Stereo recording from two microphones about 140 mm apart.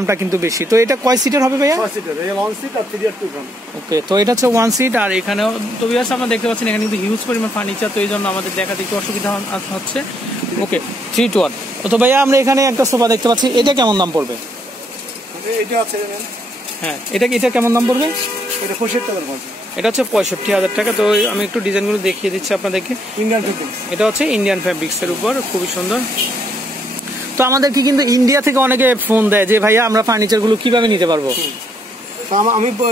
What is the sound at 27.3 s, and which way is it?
A man's voice, 20° right (ahead or behind).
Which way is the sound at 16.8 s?
Centre (ahead or behind).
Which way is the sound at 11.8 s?
10° right (ahead or behind).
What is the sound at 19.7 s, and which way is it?
Speech, 5° right (ahead or behind).